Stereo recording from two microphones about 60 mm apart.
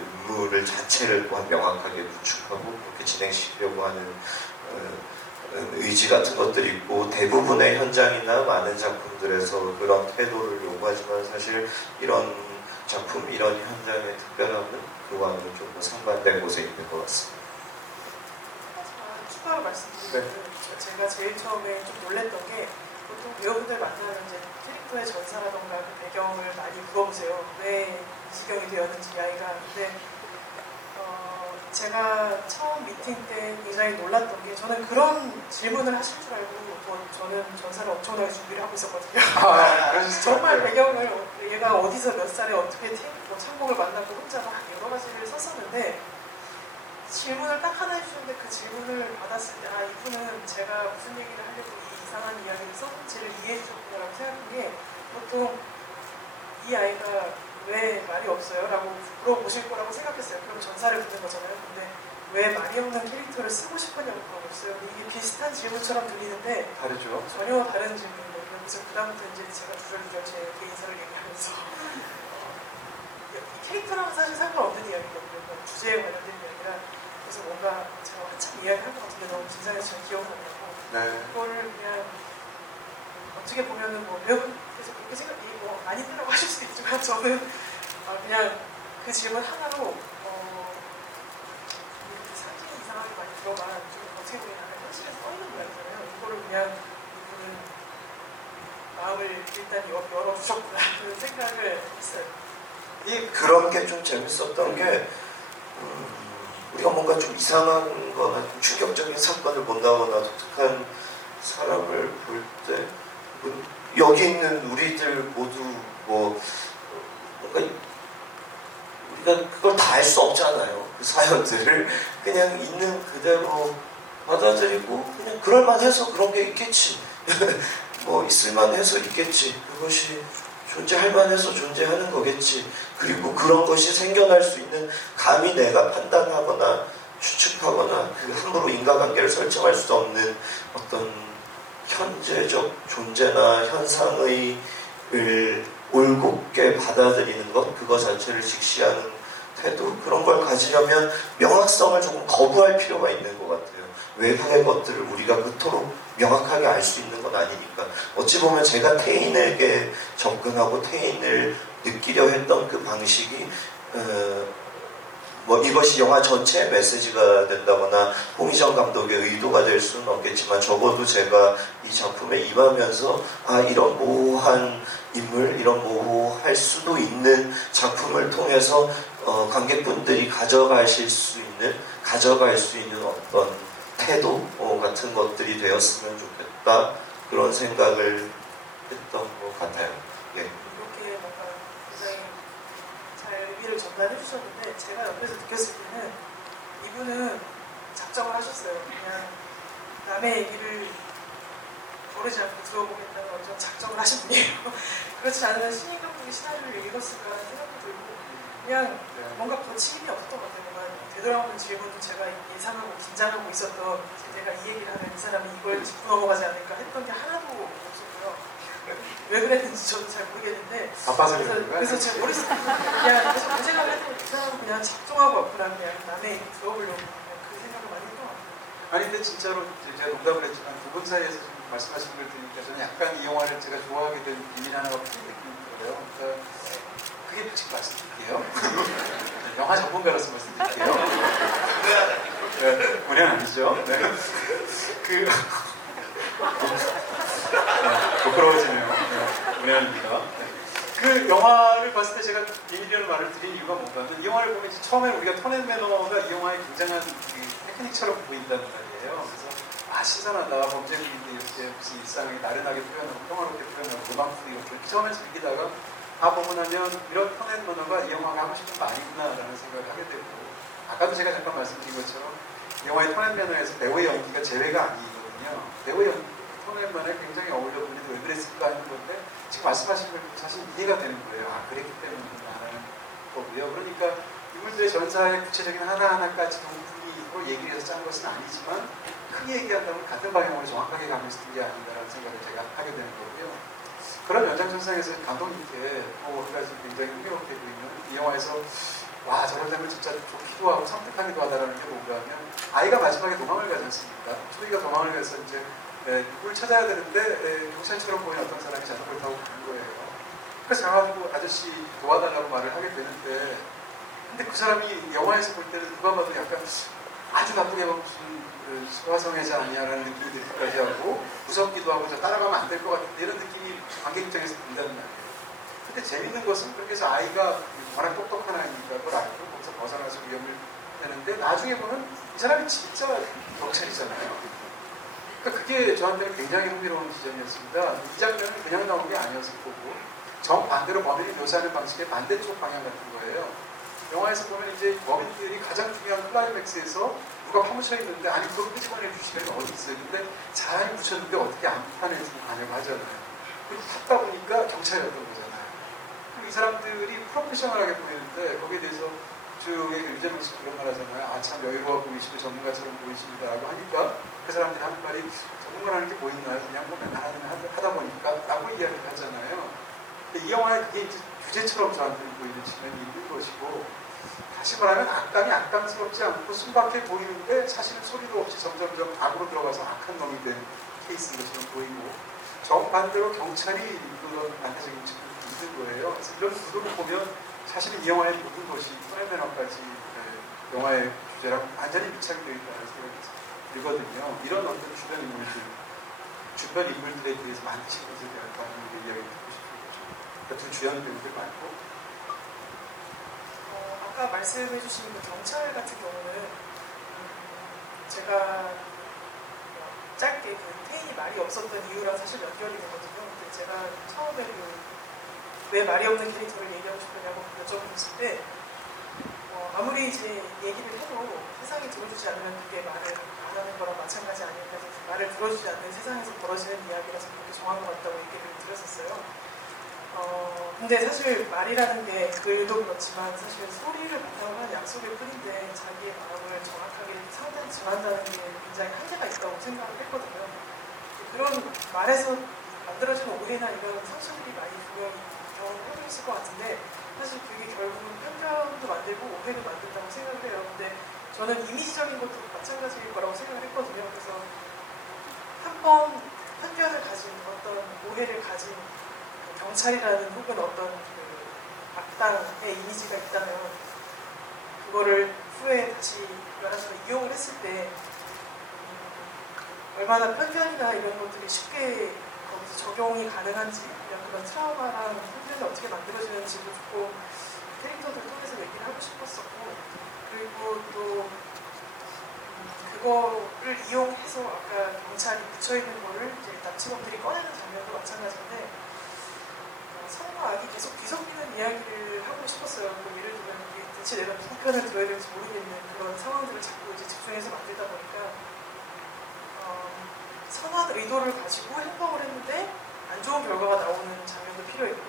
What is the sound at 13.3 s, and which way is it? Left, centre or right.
A man's voice, left.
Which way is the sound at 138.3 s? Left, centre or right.
Left.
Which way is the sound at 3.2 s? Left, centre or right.
Left.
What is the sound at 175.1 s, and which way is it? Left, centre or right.
A man's voice, left.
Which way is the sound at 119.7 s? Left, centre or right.
Left.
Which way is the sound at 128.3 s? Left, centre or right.
Left.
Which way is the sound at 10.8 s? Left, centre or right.
Left.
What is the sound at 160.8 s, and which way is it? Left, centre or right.
A man's voice, left.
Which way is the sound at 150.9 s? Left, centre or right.
Left.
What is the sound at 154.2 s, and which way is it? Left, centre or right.
Speech, left.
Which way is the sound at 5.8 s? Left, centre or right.
Left.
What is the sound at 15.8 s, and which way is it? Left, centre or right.
A man's voice, left.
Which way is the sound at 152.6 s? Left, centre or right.
Left.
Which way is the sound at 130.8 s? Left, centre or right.
Left.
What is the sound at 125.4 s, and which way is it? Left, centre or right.
A man's voice, left.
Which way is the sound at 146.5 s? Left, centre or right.
Left.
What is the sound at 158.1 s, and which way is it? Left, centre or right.
Speech, left.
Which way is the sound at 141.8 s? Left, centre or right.
Left.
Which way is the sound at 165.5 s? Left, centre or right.
Left.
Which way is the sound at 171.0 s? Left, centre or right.
Left.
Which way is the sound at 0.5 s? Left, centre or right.
Left.